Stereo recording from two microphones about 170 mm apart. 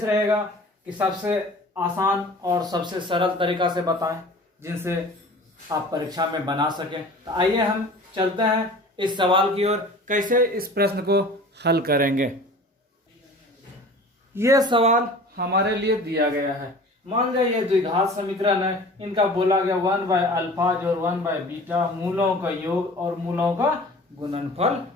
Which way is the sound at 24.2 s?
35° right (ahead or behind).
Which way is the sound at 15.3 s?
80° right.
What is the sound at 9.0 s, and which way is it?
Speech, 25° right (ahead or behind).